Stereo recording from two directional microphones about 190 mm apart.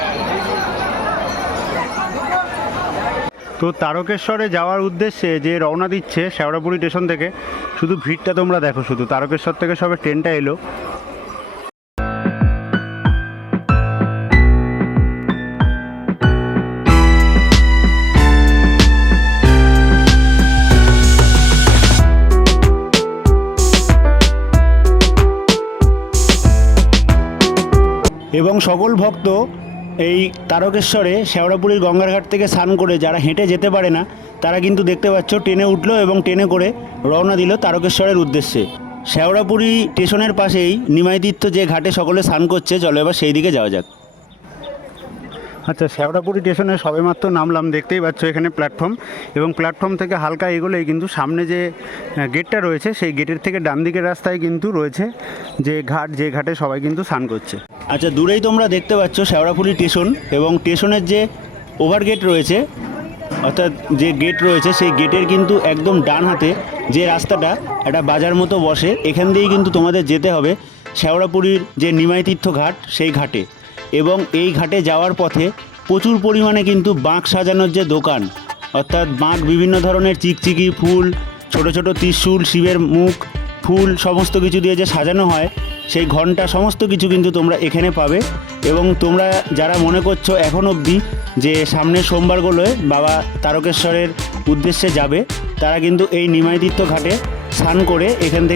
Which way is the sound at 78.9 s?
35° left (ahead or behind).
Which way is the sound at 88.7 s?
40° left (ahead or behind).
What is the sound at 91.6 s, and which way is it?
Speech, 40° left (ahead or behind).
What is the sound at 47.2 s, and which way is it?
Speech, 10° left (ahead or behind).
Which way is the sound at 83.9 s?
40° left (ahead or behind).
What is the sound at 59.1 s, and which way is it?
Speech, 45° left (ahead or behind).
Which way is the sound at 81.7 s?
45° left (ahead or behind).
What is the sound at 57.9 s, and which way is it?
Speech, 45° left (ahead or behind).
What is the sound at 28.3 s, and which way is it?
Speech, 45° left (ahead or behind).